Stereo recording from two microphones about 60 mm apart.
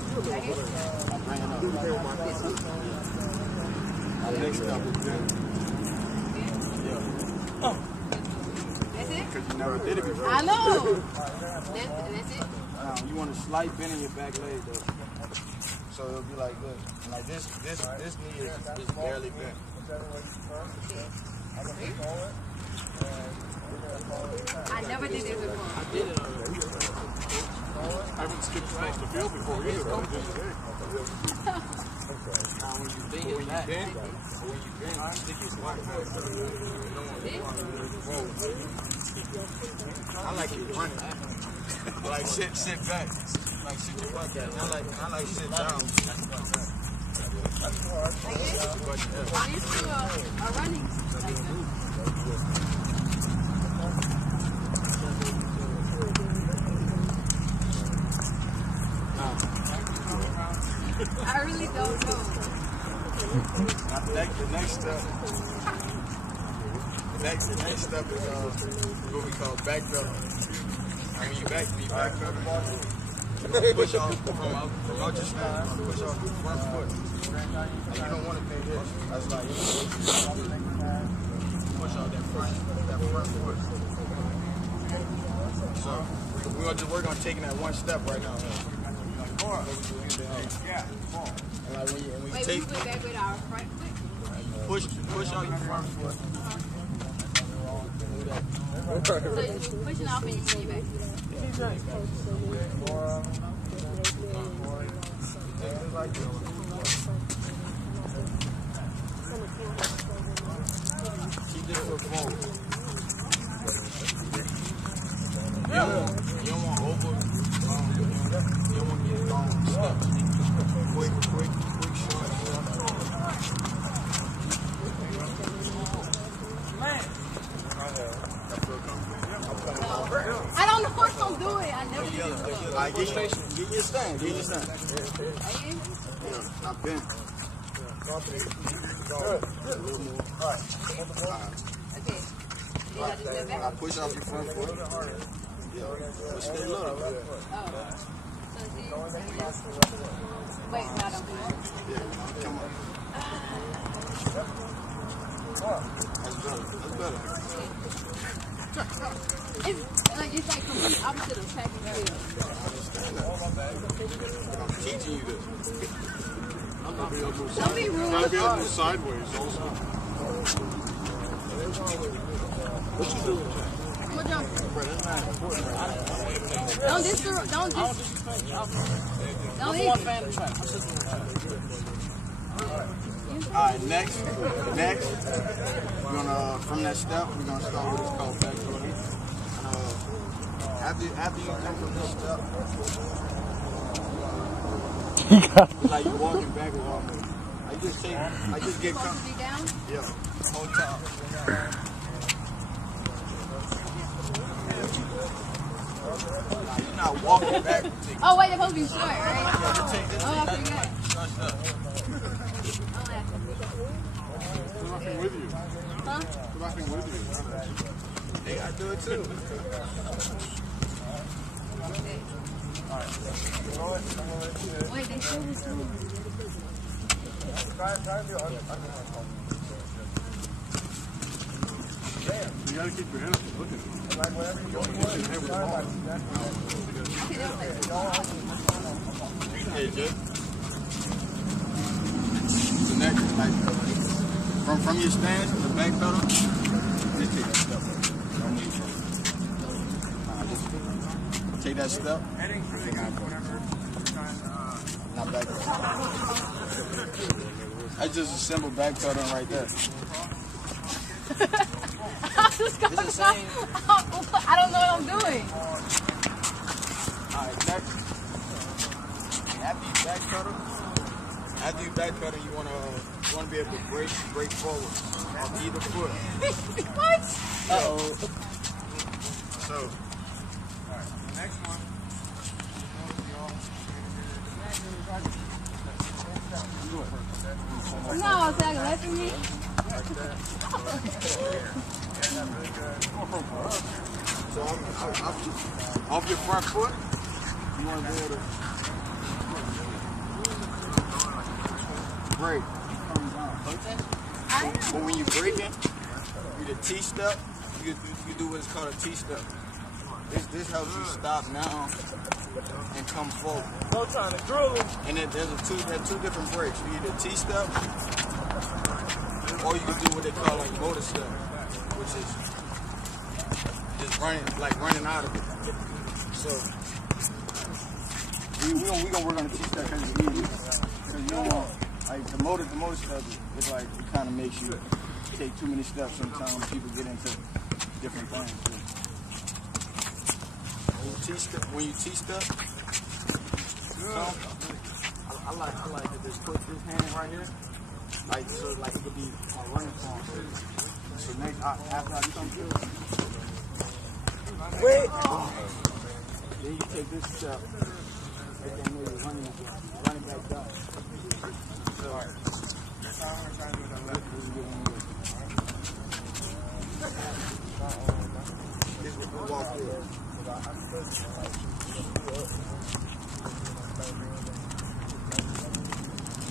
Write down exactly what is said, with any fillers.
Oh. That's it? Because you never did it before. I know. That's, that's it? Um, you want a slight bend in your back leg, though. So it'll be like this. And like this, this, this knee is, is barely bent. Okay. I never did it before. I did it already. I haven't skipped across the field before either, but I did it today. Now when you think it's that, when you bend, I think it's like that. I like it running. Like sit, sit back. Like sit your butt down. I like, I like sit down. That's hard. I used to uh, a running like that. I really don't know. The next, the next step, the next, the next step is uh, what we call backpedaling. I mean, you back, you backpedaling. Push off from out, from out your stance. Push off the front foot. And you don't want to pay this. That's like push off that front, that front foot. So we're gonna just work on taking that one step right now. Yeah. And like when you, when Wait, take, we put back with our front foot? Push, push out your front foot. Uh-huh. So you're pushing off and you bring it back. Yeah. Like this. Keep this foot forward. You don't want, you don't want over. Um, you don't want to get long steps. Quick, quick, quick, short steps. Man. I don't know what I'm doing. I never did it. All right, get, get your stand. Get your stand. Yeah, I've been. Good. A little more. All right. All right. Okay. You got to step back. I push off your front foot. Yeah. Push stay low. Oh. Wait, no, I don't do it. Yeah, come on. That's better. That's better. It's like it's like complete opposite of track and field. I'm teaching you this. I'm not being able to Don't be rude. I'll be able to move sideways also. What you doing, Jack? I'm gonna jump. Don't disturb. Don't disturb. Don't eat. Alright, next, next, we're gonna, from that step, we're gonna start with this called backpedaling. Uh, after, after you come from this step, it's like you're walking backward almost. I just take, I just get come. Yeah. Whole time. You're not walking back. Oh wait, they're supposed to be short, right? Oh, I forgot. They're laughing with you. Huh? They're laughing with you. They gotta do it too. Alright. Wait, they still was doing it. You gotta keep your hands looking. Like whatever you go for, you can start like that. Hey, Jay. The neck, like, from, from your stance, the back pedal, just take that step. Don't move from it. Uh, take that step. Heading for the guy, whatever. Not back pedal. That's just a simple back pedal right there. I'm just going to I don't know what I'm doing. Alright, next. After you back pedal, after you back pedal, you want to you want to be able to break, break forward on either foot. What? Uh oh. So, alright, next one. No, I said I can left me. So I'm, I'm, I'm off your front foot. You want to be able to break. But when you breaking, you do the T step. You, you, you do what's called a T step. This this helps you stop now and come forward. No time to groove. And then there's a two there's two different breaks. You either T step, or you can do what they call like motor step, which is just running like running out of it. So we we gonna we gonna work on the T step because it's easy. Because you don't want like the motor the motor step is like it kind of makes you take too many steps. Sometimes people get into different things. So, When you T-step, when you T-step, I, I like I like to just put this hand right here, like so like it could be my running form. So next I, after I come through, wait, oh. Then you take this step, and then maybe running running back down. So all right, that's how I'm trying to do that left. This is what we walk through. I'm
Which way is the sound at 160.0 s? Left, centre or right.
Left.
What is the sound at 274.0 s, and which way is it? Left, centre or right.
Speech, centre.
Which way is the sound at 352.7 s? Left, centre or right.
Right.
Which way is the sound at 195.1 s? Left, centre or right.
Right.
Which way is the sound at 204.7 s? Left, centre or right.
Right.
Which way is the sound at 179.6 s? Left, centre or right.
Centre.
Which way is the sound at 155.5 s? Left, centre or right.
Left.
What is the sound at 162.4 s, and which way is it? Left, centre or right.
Clip-clop, left.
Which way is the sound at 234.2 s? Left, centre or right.
Left.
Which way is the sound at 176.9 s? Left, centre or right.
Centre.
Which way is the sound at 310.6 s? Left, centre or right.
Centre.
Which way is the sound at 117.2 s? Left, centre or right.
Left.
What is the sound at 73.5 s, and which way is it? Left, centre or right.
Speech, right.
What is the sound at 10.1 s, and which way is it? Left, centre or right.
Speech, centre.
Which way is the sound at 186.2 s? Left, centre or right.
Centre.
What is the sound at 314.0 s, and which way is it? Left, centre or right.
Speech, left.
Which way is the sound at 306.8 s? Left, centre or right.
Centre.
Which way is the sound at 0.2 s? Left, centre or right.
Centre.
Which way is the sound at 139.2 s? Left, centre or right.
Left.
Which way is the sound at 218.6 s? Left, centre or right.
Centre.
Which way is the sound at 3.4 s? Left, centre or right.
Right.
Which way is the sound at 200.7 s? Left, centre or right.
Centre.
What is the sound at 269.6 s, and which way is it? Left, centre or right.
Speech, centre.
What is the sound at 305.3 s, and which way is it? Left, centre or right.
Speech, right.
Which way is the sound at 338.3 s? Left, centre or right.
Left.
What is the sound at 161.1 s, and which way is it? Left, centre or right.
Speech, centre.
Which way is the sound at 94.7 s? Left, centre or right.
Centre.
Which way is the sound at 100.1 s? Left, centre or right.
Centre.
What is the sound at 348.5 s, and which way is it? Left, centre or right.
Speech, left.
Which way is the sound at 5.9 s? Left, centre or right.
Right.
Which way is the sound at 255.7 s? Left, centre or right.
Right.